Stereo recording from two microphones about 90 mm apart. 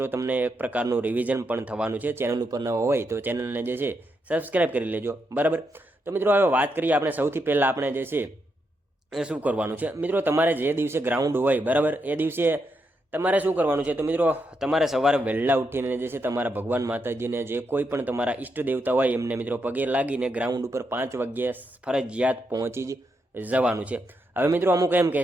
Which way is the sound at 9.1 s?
10° right (ahead or behind).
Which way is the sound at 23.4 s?
15° right (ahead or behind).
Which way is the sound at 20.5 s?
40° right (ahead or behind).